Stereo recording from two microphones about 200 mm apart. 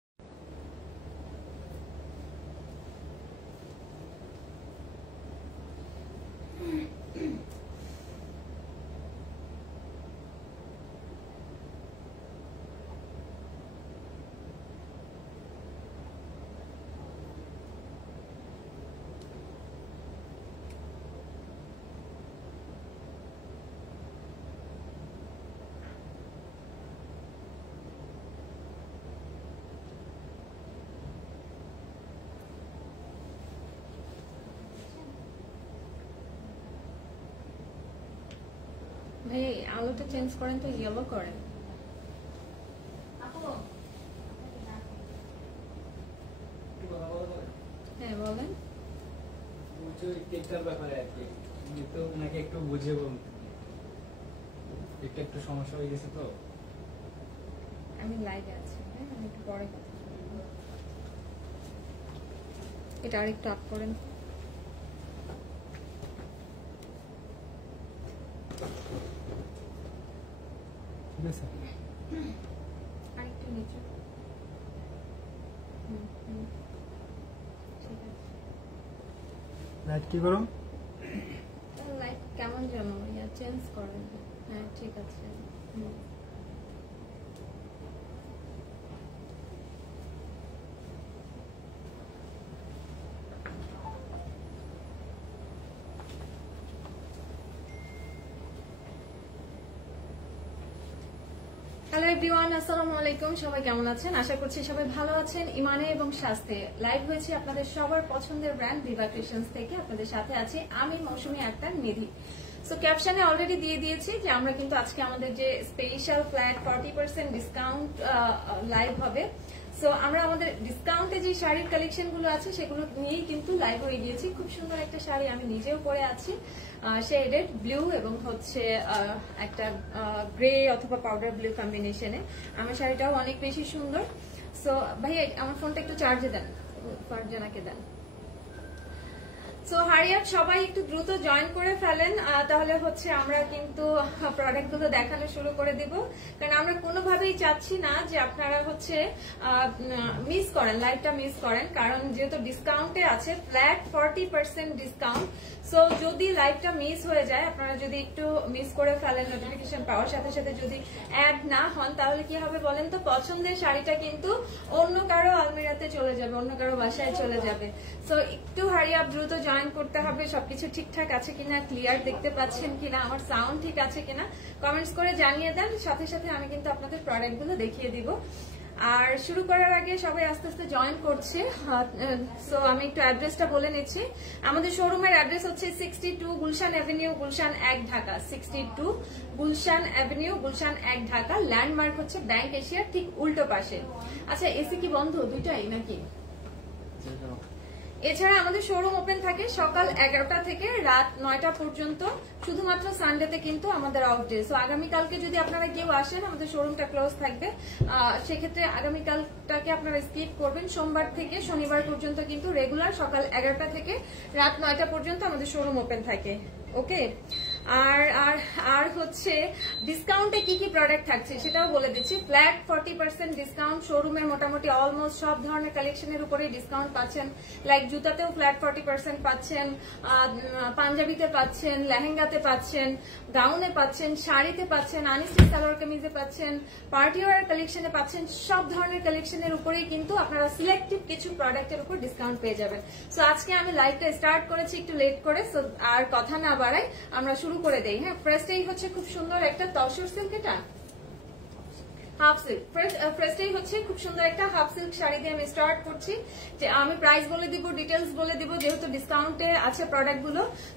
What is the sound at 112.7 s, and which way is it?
A woman's voice, 15° right (ahead or behind).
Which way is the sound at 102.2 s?
20° right (ahead or behind).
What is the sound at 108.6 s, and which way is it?
A woman's voice, 15° right (ahead or behind).